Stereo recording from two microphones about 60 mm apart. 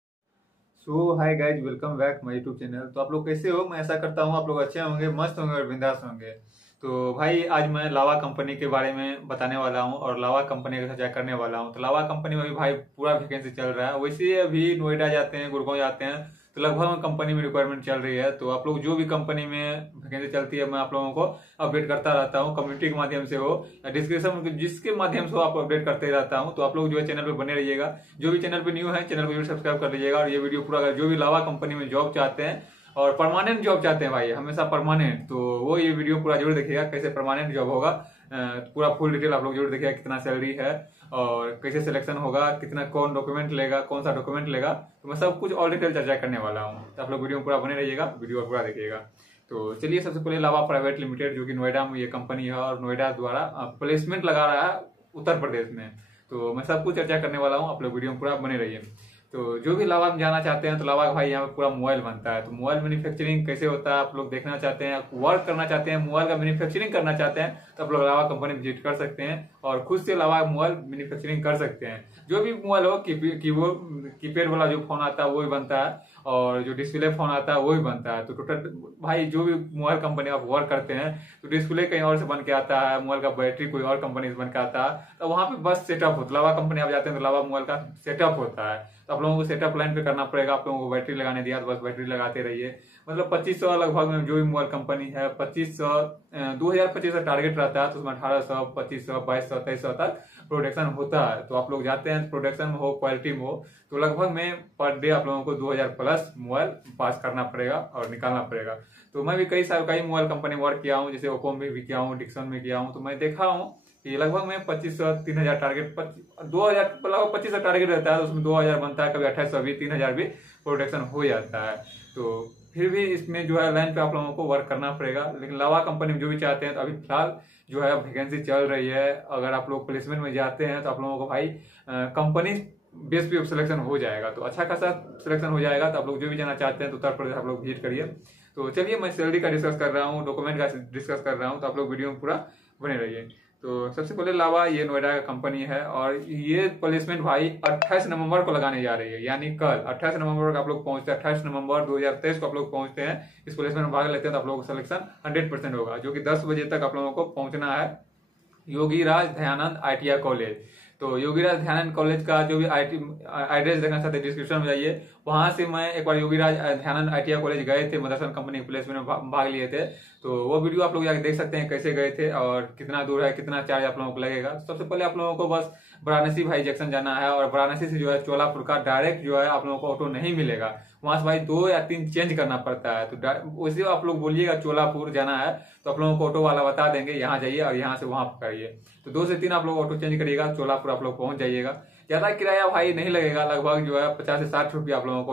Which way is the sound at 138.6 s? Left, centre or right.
Right.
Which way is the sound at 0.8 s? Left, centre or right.
Right.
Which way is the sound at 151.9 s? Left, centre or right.
Right.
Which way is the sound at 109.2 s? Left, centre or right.
Right.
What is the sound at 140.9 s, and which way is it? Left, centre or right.
Speech, centre.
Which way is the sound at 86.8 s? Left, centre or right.
Right.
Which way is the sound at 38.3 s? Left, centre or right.
Right.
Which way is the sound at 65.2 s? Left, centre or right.
Right.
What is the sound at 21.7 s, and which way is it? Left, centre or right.
Speech, right.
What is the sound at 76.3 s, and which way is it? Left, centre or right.
Speech, centre.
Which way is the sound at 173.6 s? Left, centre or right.
Right.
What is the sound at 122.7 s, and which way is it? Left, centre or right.
A man's voice, right.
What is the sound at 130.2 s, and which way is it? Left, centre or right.
Speech, right.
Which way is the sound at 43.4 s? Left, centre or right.
Right.